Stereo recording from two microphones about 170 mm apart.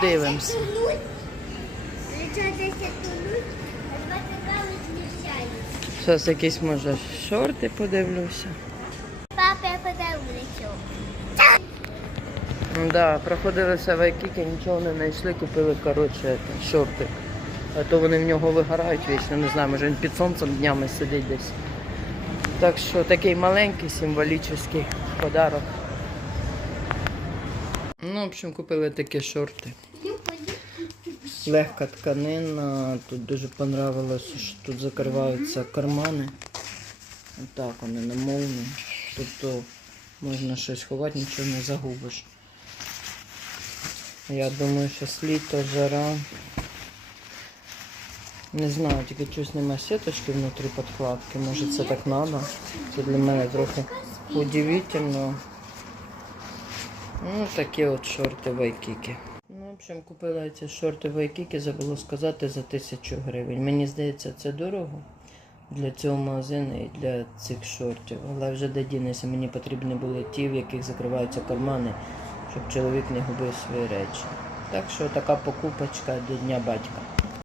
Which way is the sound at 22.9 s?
15° right (ahead or behind).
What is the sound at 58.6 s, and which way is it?
Speech, 5° left (ahead or behind).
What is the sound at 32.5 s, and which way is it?
Speech, 30° right (ahead or behind).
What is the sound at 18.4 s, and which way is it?
Speech, 5° right (ahead or behind).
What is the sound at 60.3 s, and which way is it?
Speech, centre (ahead or behind).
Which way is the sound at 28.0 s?
Centre (ahead or behind).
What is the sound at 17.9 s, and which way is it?
Speech, 20° right (ahead or behind).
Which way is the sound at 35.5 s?
45° right (ahead or behind).